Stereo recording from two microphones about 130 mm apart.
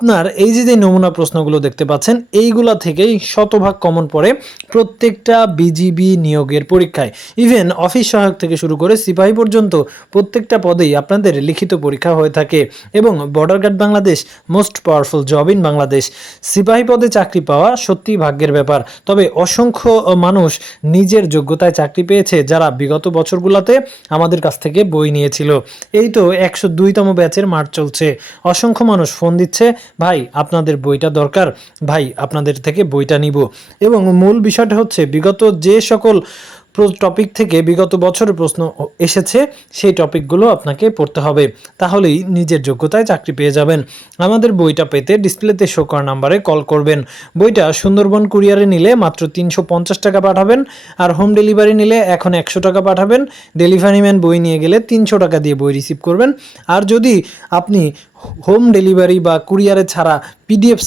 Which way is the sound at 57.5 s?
20° right (ahead or behind).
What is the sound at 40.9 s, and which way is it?
Speech, 5° left (ahead or behind).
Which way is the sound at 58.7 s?
5° right (ahead or behind).